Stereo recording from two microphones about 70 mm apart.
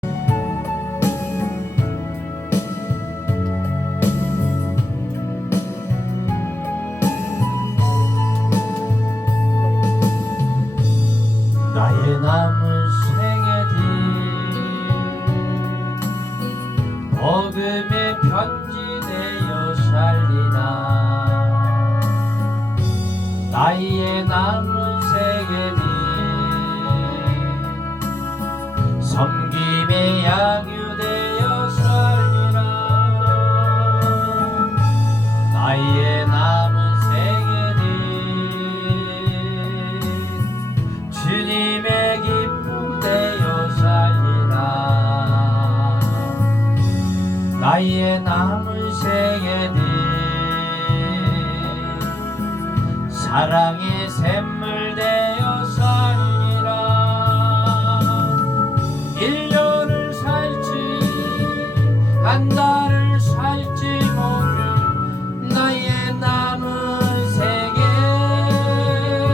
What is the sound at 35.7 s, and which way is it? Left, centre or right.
Music, left.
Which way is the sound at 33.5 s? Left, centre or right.
Left.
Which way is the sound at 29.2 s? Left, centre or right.
Left.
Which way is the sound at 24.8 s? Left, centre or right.
Left.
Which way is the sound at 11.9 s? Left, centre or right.
Left.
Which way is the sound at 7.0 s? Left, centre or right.
Left.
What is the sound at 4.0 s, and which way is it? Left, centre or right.
Music, left.